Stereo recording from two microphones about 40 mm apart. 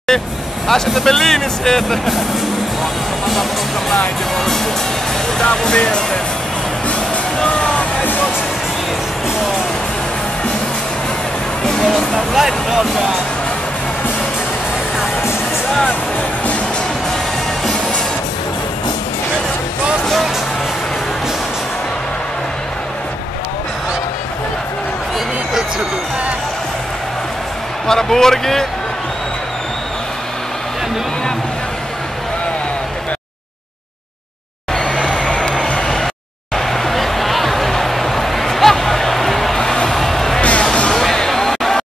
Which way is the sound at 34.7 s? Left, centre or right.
Centre.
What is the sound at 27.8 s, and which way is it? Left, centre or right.
Speech, centre.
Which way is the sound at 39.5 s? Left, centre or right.
Centre.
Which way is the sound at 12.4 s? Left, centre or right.
Centre.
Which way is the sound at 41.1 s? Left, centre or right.
Centre.